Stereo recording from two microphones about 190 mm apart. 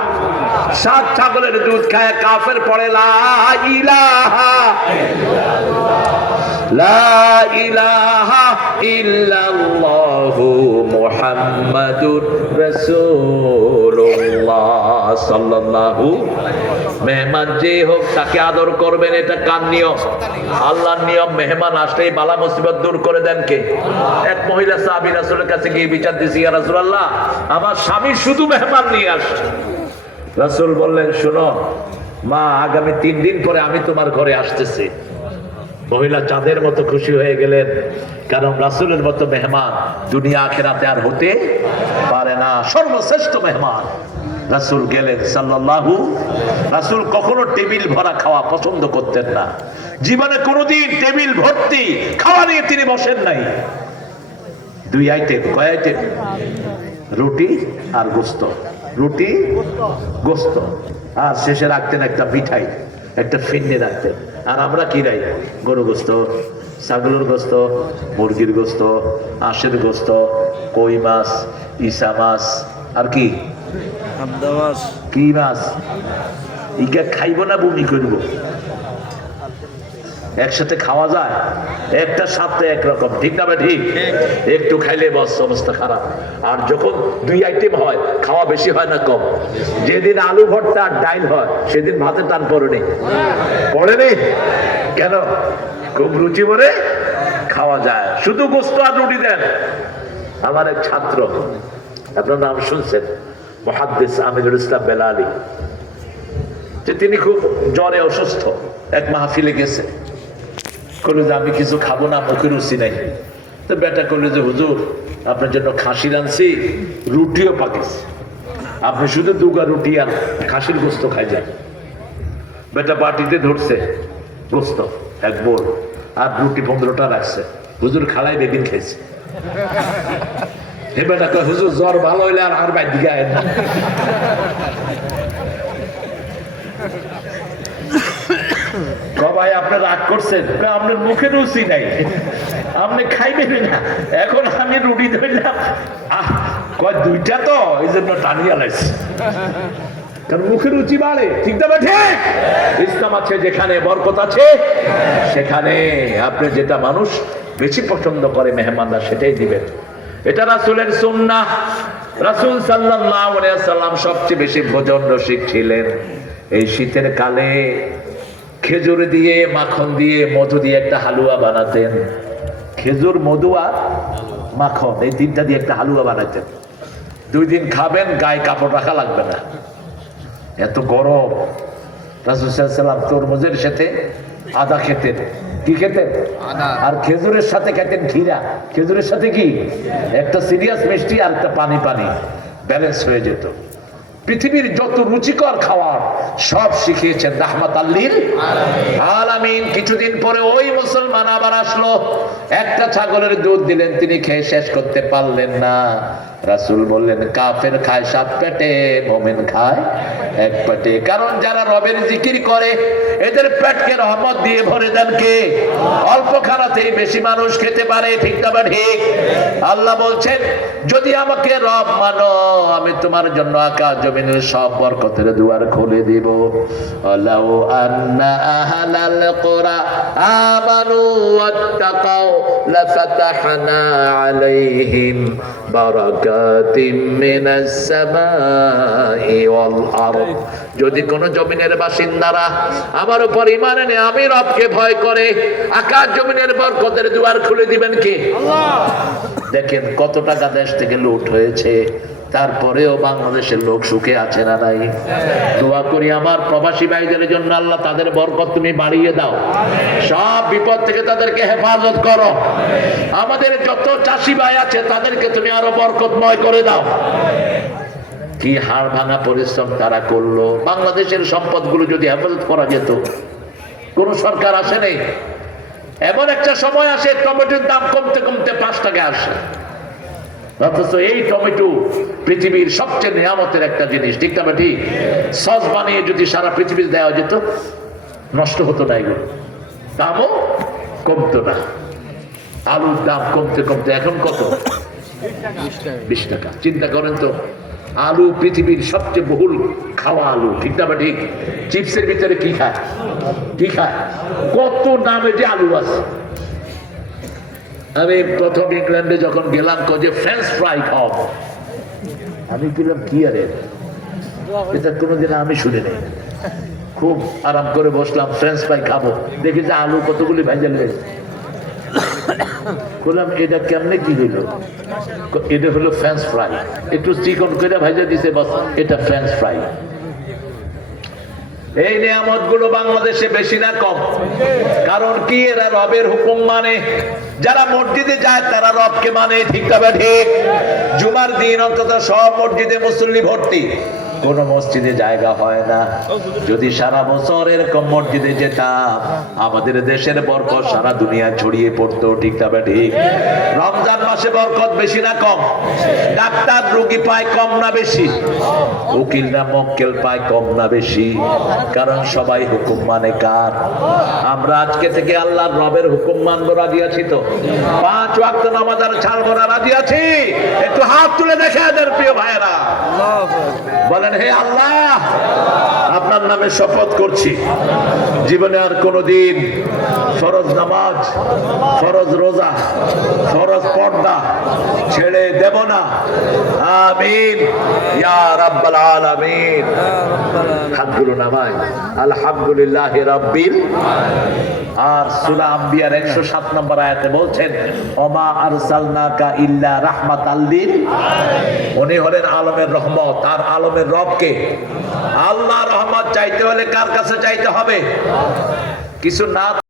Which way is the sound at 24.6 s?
5° right (ahead or behind).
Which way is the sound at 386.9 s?
60° right (ahead or behind).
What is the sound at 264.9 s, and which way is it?
A man's voice, 25° right (ahead or behind).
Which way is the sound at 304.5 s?
20° right (ahead or behind).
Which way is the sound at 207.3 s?
20° right (ahead or behind).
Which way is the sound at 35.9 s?
35° right (ahead or behind).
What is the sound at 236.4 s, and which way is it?
A man's voice, 15° right (ahead or behind).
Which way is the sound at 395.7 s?
55° right (ahead or behind).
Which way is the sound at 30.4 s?
10° right (ahead or behind).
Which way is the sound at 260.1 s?
25° right (ahead or behind).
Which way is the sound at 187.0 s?
20° right (ahead or behind).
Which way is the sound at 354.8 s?
20° right (ahead or behind).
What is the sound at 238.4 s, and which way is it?
A man's voice, 10° right (ahead or behind).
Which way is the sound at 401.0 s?
5° right (ahead or behind).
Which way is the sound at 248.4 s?
10° right (ahead or behind).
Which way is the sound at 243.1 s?
5° right (ahead or behind).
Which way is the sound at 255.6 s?
25° right (ahead or behind).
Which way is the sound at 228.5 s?
25° right (ahead or behind).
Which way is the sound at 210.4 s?
20° right (ahead or behind).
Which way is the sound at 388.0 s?
50° right (ahead or behind).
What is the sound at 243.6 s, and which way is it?
A man's voice, 45° right (ahead or behind).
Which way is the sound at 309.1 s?
25° right (ahead or behind).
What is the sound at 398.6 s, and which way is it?
A man's voice, 15° right (ahead or behind).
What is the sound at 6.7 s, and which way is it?
Chant, 20° right (ahead or behind).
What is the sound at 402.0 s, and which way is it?
A man's voice, 20° right (ahead or behind).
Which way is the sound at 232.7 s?
20° right (ahead or behind).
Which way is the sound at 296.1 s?
20° right (ahead or behind).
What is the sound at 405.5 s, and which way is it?
A man's voice, 15° right (ahead or behind).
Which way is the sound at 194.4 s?
20° right (ahead or behind).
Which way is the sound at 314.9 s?
40° right (ahead or behind).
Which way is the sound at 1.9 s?
15° right (ahead or behind).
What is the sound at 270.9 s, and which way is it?
A man's voice, 25° right (ahead or behind).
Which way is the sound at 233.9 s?
15° right (ahead or behind).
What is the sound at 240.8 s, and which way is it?
A man's voice, 10° right (ahead or behind).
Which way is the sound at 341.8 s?
20° right (ahead or behind).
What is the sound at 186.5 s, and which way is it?
A man's voice, 5° right (ahead or behind).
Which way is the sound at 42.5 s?
20° right (ahead or behind).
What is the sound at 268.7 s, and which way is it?
A man's voice, 25° right (ahead or behind).